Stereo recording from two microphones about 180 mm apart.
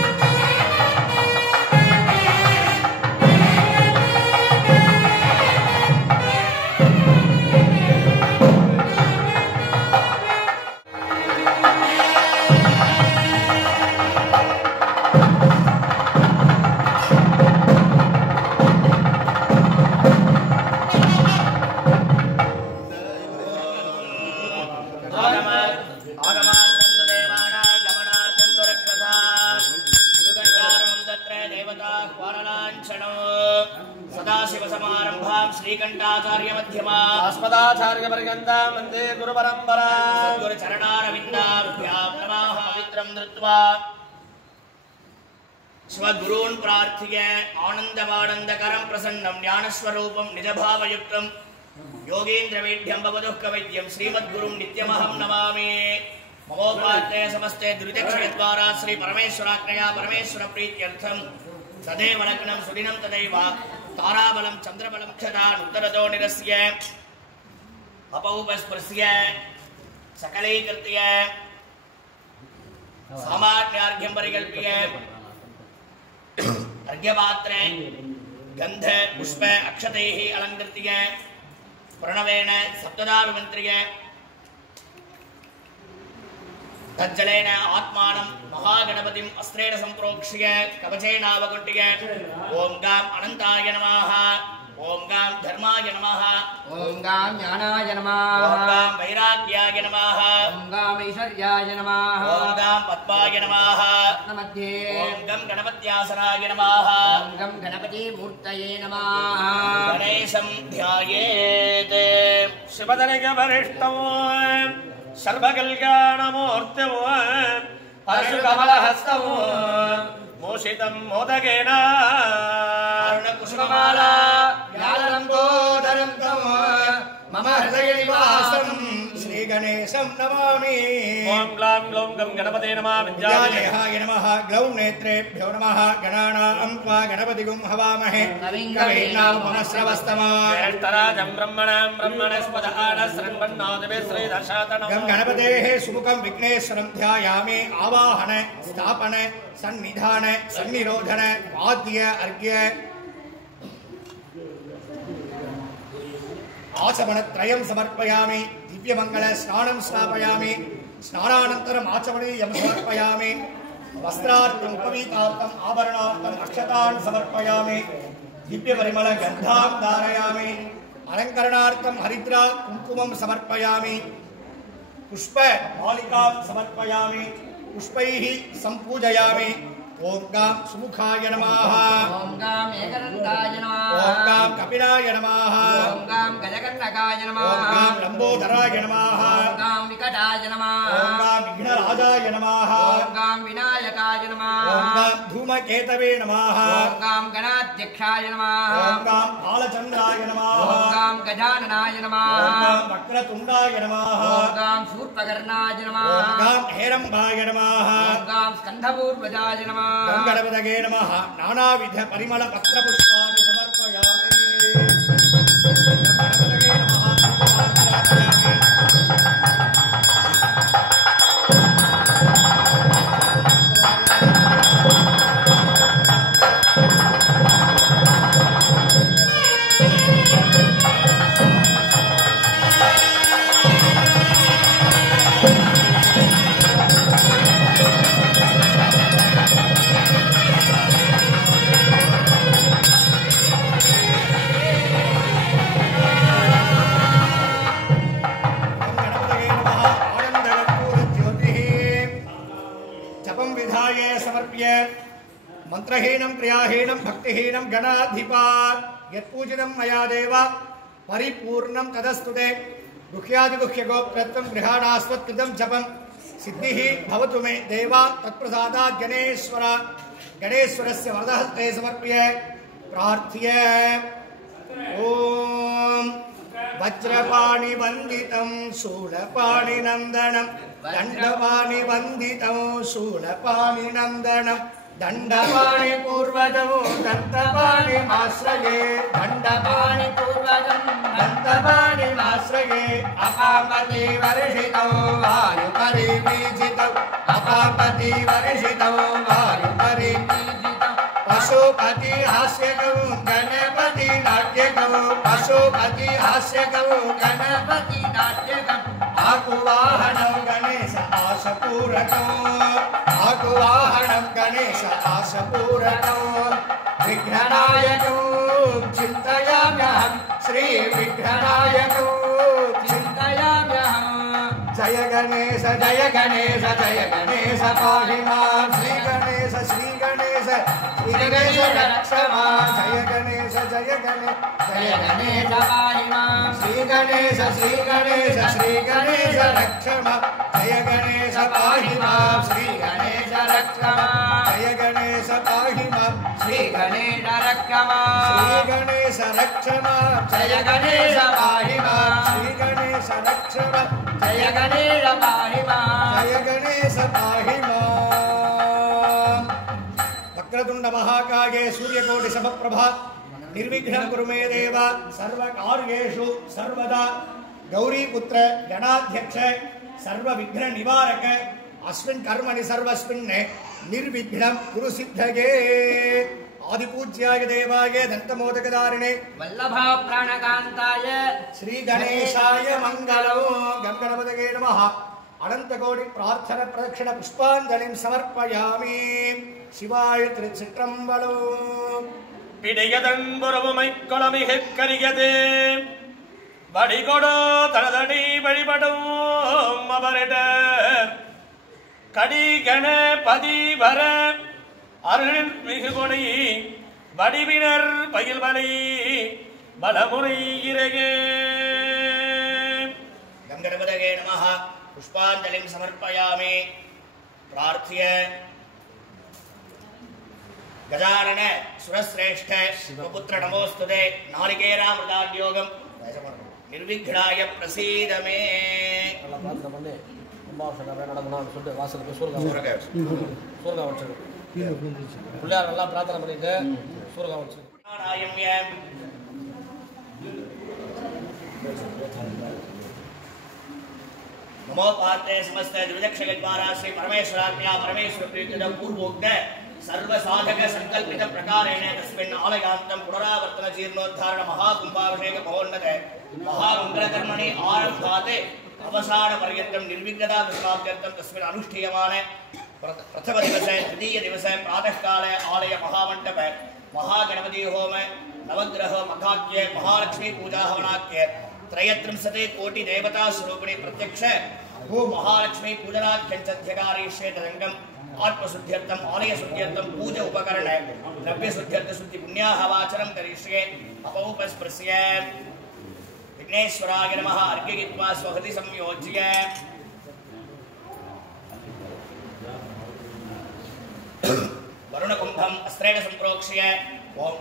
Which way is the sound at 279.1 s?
50° right (ahead or behind).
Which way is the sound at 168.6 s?
50° right (ahead or behind).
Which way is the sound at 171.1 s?
50° right (ahead or behind).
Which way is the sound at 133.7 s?
50° right (ahead or behind).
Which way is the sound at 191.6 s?
50° right (ahead or behind).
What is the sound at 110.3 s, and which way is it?
Music, 35° right (ahead or behind).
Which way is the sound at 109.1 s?
Centre (ahead or behind).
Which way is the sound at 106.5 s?
30° right (ahead or behind).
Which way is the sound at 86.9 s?
50° right (ahead or behind).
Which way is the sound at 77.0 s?
50° right (ahead or behind).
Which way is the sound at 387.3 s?
45° right (ahead or behind).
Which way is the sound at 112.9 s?
15° left (ahead or behind).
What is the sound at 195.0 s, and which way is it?
Speech, 50° right (ahead or behind).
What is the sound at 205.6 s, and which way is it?
Speech, 5° right (ahead or behind).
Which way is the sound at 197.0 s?
5° right (ahead or behind).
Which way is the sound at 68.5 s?
45° right (ahead or behind).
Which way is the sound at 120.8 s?
5° left (ahead or behind).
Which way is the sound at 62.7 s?
55° right (ahead or behind).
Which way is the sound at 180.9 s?
50° right (ahead or behind).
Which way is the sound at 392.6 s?
Centre (ahead or behind).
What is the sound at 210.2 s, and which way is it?
Speech, 50° right (ahead or behind).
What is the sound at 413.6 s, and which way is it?
Speech, 55° right (ahead or behind).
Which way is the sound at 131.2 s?
5° left (ahead or behind).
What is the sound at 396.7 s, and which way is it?
Music, centre (ahead or behind).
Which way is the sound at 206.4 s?
50° right (ahead or behind).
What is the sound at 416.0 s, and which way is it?
A man's voice, 40° right (ahead or behind).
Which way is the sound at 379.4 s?
Centre (ahead or behind).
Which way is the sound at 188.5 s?
50° right (ahead or behind).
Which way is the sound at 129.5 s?
50° right (ahead or behind).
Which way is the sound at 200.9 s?
5° right (ahead or behind).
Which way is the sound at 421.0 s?
45° right (ahead or behind).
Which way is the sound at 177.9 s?
50° right (ahead or behind).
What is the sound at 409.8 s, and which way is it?
Mantra, centre (ahead or behind).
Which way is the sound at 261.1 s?
55° right (ahead or behind).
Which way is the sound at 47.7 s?
55° right (ahead or behind).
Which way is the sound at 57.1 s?
55° right (ahead or behind).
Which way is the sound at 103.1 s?
45° right (ahead or behind).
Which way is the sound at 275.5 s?
45° right (ahead or behind).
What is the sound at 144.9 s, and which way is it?
A man's voice, 50° right (ahead or behind).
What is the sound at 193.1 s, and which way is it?
Music, 5° right (ahead or behind).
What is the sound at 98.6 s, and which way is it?
Mantra, 50° right (ahead or behind).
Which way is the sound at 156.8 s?
50° right (ahead or behind).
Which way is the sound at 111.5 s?
25° right (ahead or behind).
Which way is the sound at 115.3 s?
5° left (ahead or behind).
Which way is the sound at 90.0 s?
50° right (ahead or behind).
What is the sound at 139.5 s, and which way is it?
Speech, 50° right (ahead or behind).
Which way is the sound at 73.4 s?
50° right (ahead or behind).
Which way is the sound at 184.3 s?
55° right (ahead or behind).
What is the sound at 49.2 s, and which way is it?
Speech, 55° right (ahead or behind).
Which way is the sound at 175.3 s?
50° right (ahead or behind).